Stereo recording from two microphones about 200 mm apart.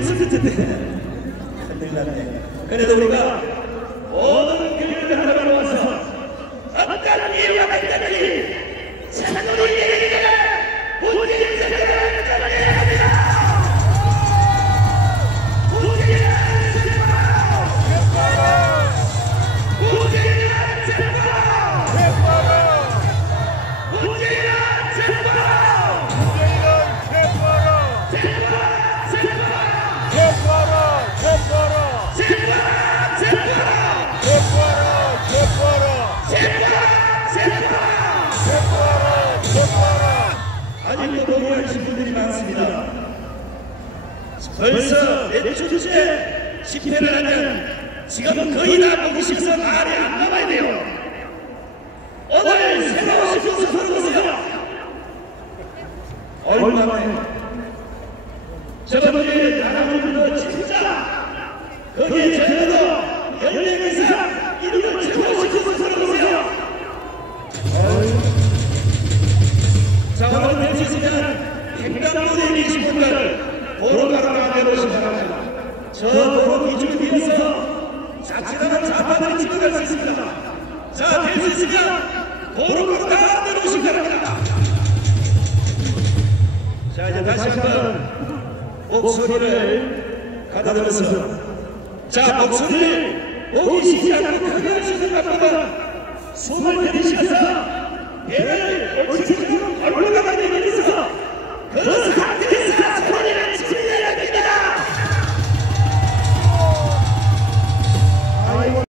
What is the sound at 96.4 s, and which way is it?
Speech, 50° right (ahead or behind).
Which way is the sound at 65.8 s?
60° right (ahead or behind).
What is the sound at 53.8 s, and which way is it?
Chatter, 60° right (ahead or behind).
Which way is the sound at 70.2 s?
60° right (ahead or behind).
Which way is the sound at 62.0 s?
60° right (ahead or behind).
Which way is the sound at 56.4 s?
60° right (ahead or behind).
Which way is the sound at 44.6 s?
60° right (ahead or behind).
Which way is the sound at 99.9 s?
50° right (ahead or behind).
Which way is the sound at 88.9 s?
60° right (ahead or behind).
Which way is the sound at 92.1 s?
60° right (ahead or behind).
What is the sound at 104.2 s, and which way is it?
Battle cry, 60° right (ahead or behind).